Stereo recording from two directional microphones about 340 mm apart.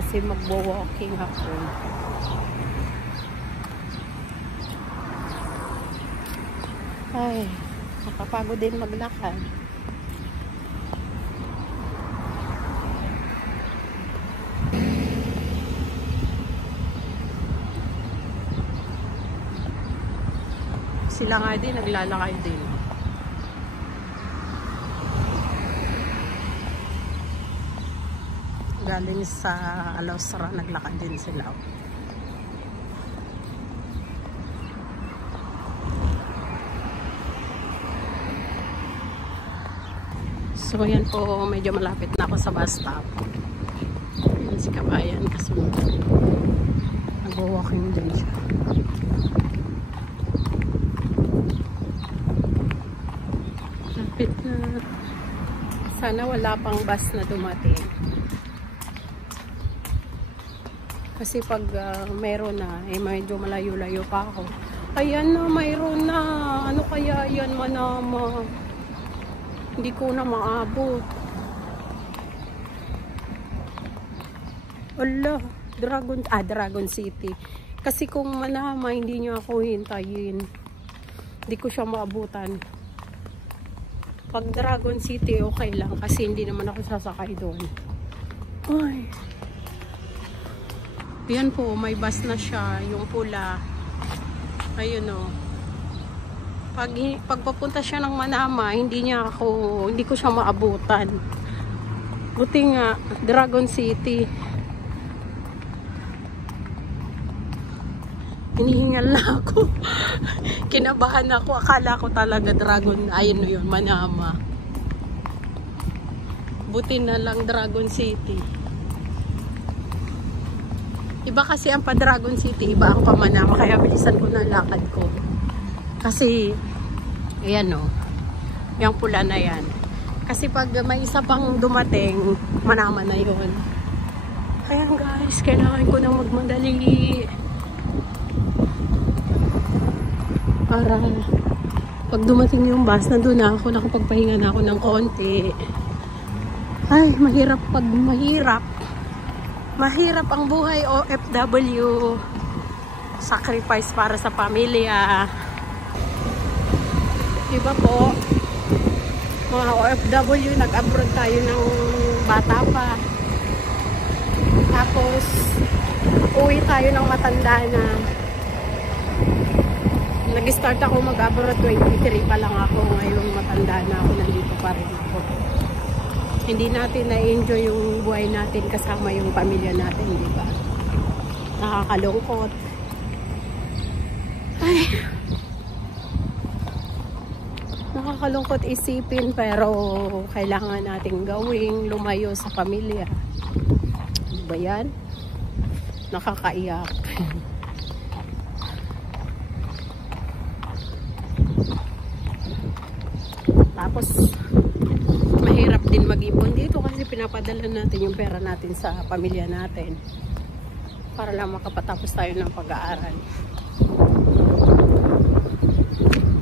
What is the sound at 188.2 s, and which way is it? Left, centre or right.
Speech, centre.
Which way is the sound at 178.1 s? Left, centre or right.
Centre.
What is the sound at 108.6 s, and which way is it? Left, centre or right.
Speech, centre.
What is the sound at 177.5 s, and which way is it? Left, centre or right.
Speech, centre.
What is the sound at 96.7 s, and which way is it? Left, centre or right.
A woman's voice, centre.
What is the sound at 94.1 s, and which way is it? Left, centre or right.
Vehicle, centre.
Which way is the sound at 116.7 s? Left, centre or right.
Centre.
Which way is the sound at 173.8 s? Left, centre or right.
Right.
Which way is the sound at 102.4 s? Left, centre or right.
Centre.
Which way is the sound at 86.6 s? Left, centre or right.
Centre.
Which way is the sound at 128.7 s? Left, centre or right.
Centre.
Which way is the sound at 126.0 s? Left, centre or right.
Centre.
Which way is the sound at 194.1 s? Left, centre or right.
Centre.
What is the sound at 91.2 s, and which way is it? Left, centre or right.
A woman's voice, centre.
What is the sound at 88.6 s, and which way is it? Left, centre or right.
A woman's voice, centre.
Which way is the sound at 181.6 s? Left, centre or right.
Centre.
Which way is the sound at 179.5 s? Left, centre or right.
Centre.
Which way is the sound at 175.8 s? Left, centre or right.
Right.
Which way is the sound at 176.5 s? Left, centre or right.
Centre.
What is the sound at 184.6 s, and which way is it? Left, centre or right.
A child's voice, centre.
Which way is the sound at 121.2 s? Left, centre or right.
Centre.